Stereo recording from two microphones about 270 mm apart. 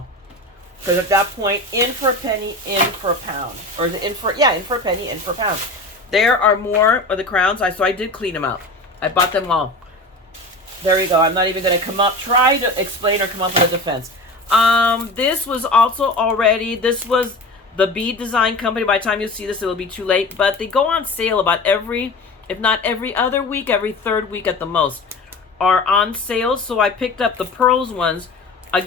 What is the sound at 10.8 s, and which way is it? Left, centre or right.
Speech, centre.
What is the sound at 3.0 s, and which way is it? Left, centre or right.
Speech, centre.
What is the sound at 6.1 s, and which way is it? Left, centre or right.
Speech, centre.